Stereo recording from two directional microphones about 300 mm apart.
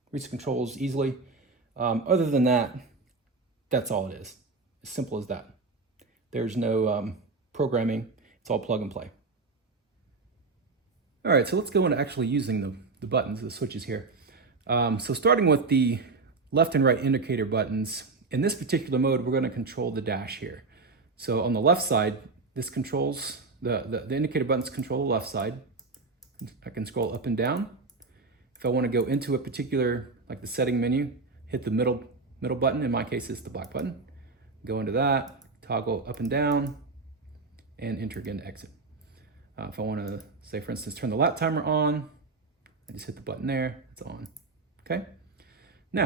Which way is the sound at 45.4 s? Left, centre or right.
Right.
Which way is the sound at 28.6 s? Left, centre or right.
Right.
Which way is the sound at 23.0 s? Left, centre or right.
Right.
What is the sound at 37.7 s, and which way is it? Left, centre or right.
Speech, right.